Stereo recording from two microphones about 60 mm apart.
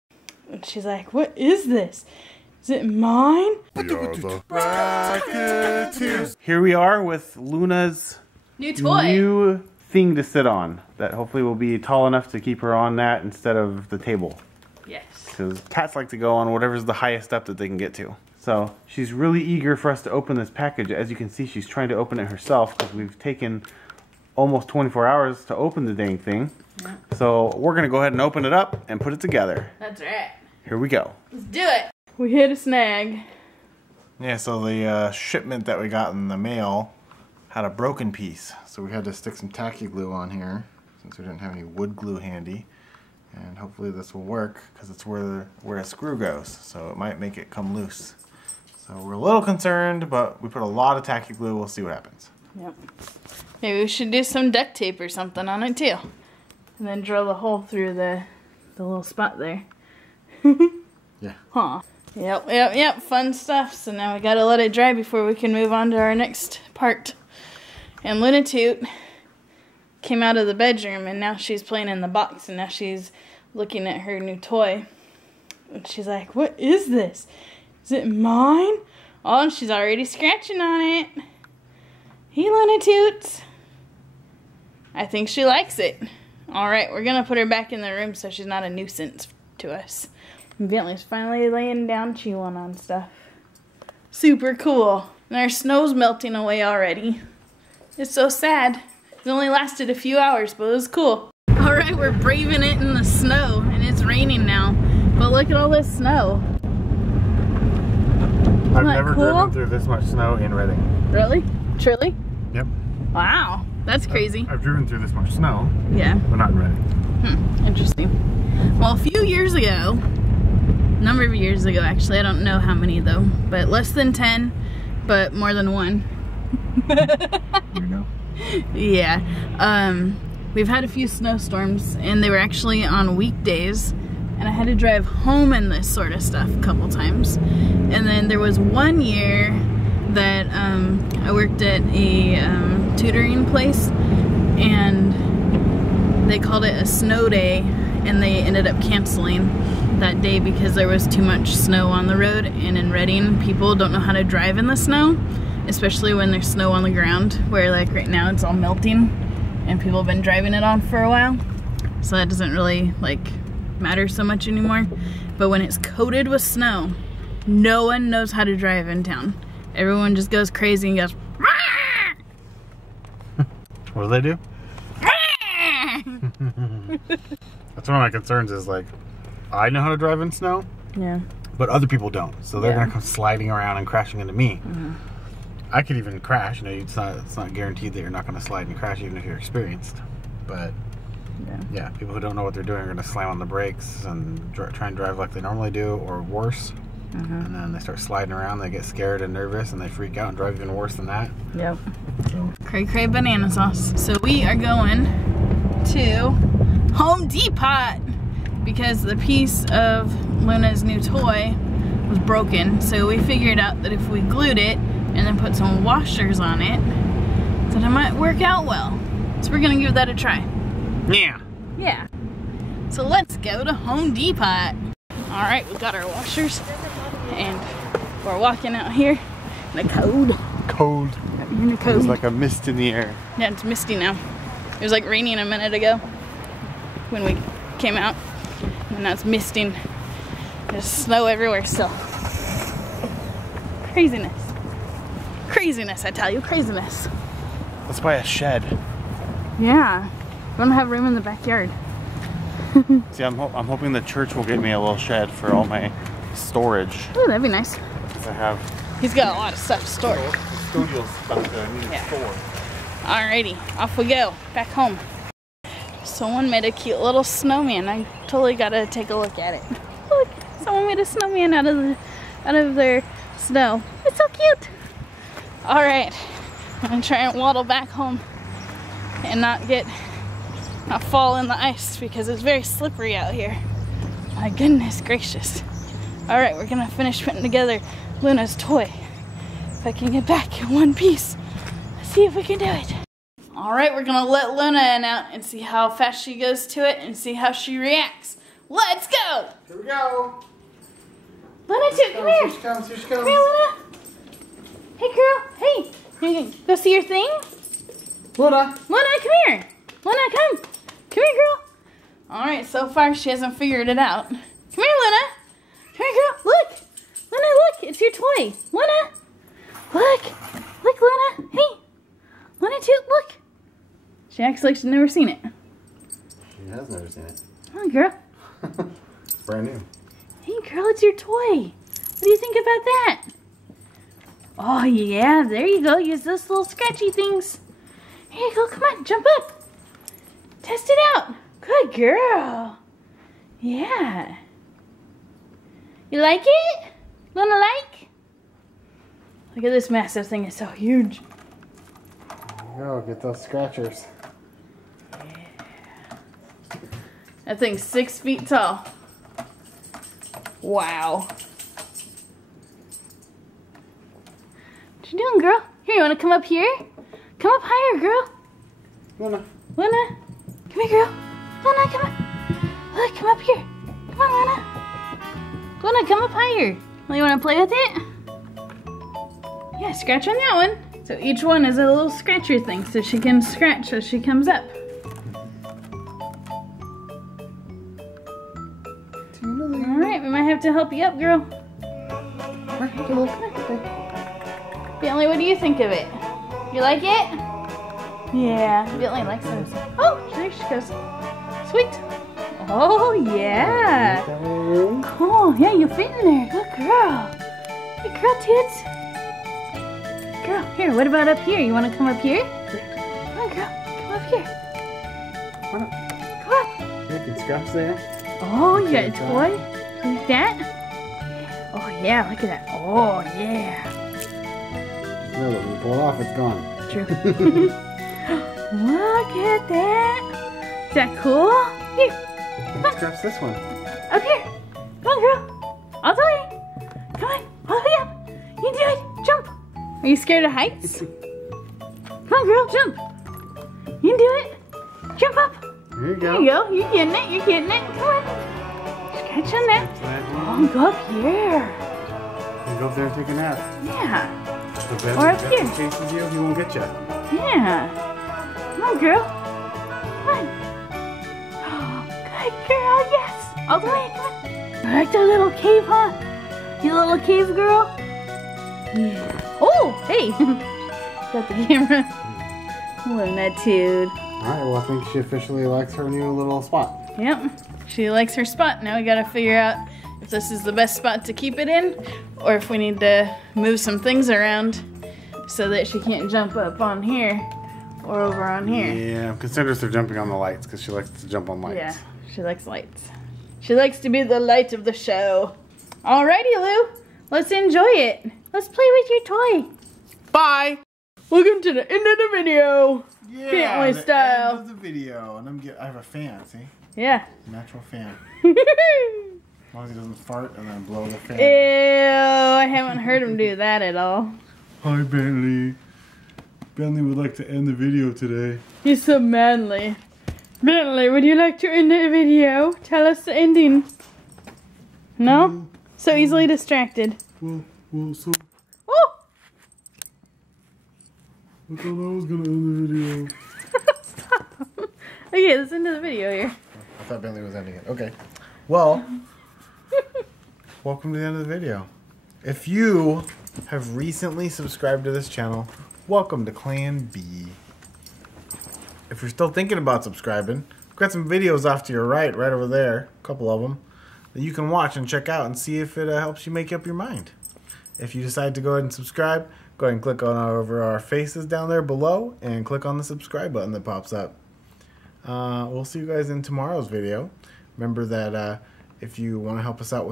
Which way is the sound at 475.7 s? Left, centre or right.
Right.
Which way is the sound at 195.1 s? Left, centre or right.
Centre.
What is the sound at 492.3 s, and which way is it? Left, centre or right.
A woman's voice, left.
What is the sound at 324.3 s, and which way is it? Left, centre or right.
Speech, left.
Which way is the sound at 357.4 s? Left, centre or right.
Centre.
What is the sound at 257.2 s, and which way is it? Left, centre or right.
Speech, left.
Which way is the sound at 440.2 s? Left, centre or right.
Left.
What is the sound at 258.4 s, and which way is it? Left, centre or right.
Speech, left.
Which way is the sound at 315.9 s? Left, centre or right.
Centre.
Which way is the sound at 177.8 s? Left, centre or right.
Centre.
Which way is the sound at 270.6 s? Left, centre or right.
Centre.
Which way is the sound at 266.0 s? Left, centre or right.
Centre.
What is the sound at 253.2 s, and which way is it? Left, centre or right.
Speech, centre.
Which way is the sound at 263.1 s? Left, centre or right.
Centre.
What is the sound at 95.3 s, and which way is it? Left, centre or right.
Speech, centre.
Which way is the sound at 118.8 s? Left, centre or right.
Centre.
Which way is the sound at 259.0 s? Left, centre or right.
Centre.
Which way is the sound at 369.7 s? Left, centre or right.
Centre.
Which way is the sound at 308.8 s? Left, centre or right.
Centre.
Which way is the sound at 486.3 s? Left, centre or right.
Left.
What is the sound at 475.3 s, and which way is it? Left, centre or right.
Speech, right.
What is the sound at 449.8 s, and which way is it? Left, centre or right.
Speech, centre.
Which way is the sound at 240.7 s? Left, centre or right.
Centre.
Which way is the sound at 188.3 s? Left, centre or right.
Centre.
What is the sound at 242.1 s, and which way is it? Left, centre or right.
Vehicle, right.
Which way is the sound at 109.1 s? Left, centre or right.
Left.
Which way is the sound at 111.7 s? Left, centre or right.
Left.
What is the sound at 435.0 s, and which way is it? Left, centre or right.
Music, left.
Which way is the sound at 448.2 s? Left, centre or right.
Centre.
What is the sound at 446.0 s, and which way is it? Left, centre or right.
Speech, right.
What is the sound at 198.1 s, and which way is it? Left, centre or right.
Speech, left.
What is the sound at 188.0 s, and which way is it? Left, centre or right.
Speech, centre.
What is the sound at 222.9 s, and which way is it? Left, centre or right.
Speech, centre.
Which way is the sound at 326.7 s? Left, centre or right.
Centre.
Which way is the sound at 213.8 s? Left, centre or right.
Centre.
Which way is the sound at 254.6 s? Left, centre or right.
Left.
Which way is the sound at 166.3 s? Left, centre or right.
Centre.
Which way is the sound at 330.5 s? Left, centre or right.
Centre.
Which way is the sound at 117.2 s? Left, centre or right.
Left.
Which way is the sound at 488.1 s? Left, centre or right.
Centre.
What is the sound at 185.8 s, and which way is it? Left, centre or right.
Speech, centre.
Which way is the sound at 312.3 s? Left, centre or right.
Centre.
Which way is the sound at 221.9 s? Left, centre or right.
Left.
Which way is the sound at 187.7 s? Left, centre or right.
Centre.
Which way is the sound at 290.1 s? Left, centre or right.
Centre.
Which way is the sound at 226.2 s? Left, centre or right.
Centre.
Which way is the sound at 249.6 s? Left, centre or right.
Left.